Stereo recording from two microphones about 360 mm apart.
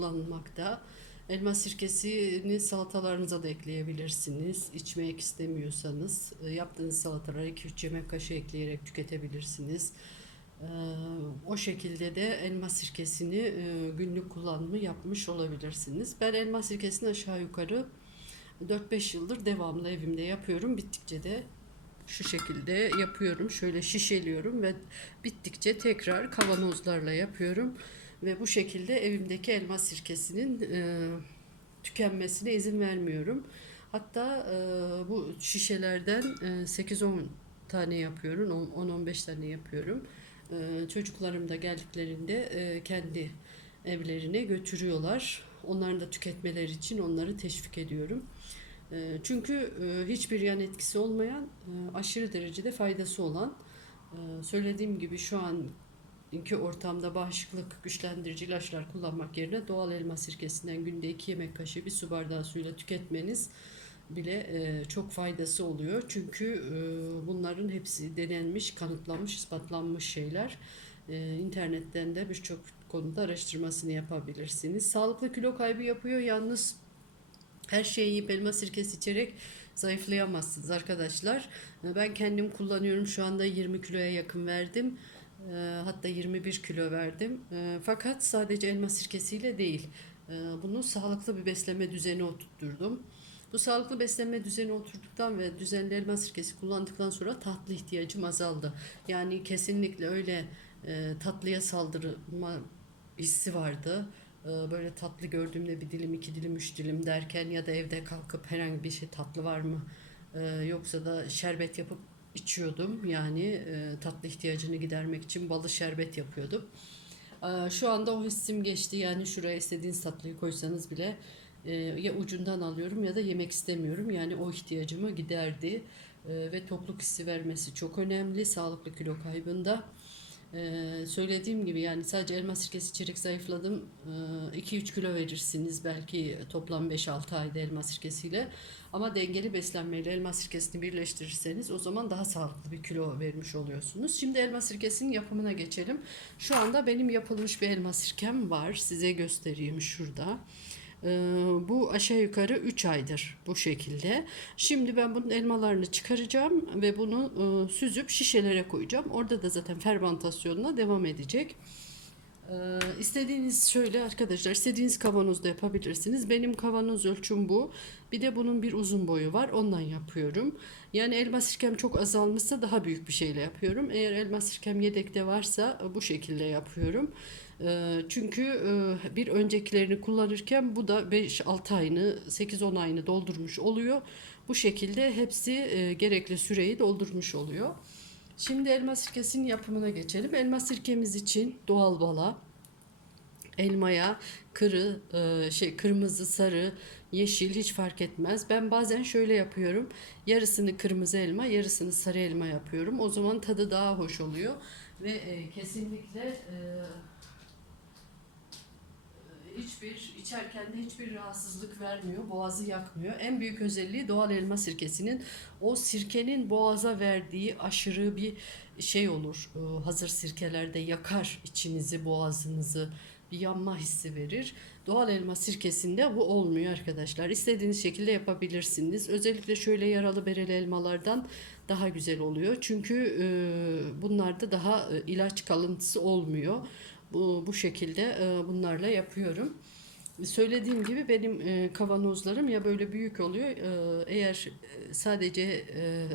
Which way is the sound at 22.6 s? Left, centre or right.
Right.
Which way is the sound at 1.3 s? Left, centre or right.
Centre.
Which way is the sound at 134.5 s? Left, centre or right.
Centre.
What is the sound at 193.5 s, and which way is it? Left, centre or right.
A woman's voice, right.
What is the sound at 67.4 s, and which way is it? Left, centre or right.
Speech, centre.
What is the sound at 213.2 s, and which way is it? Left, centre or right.
A woman's voice, right.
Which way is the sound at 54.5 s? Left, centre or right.
Centre.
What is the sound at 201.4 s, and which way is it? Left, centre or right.
A woman's voice, right.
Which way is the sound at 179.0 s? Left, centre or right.
Right.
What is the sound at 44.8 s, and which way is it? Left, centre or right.
Speech, centre.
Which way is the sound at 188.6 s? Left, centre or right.
Right.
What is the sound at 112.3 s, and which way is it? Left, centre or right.
A woman's voice, centre.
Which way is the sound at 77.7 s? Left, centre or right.
Right.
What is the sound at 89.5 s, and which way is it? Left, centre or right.
A woman's voice, centre.